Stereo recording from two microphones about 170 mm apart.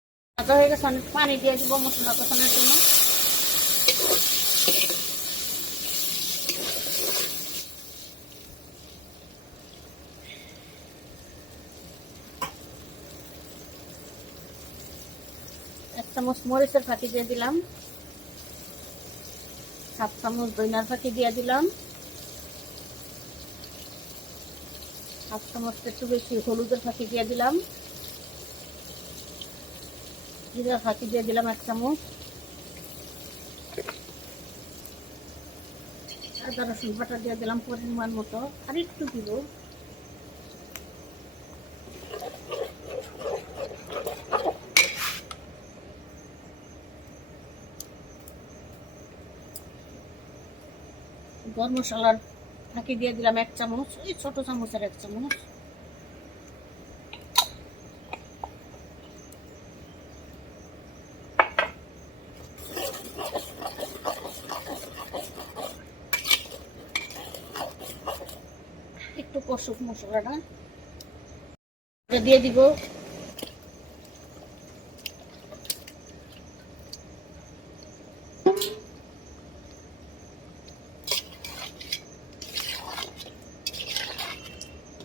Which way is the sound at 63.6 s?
30° left (ahead or behind).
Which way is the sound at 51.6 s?
35° right (ahead or behind).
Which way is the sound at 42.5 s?
30° left (ahead or behind).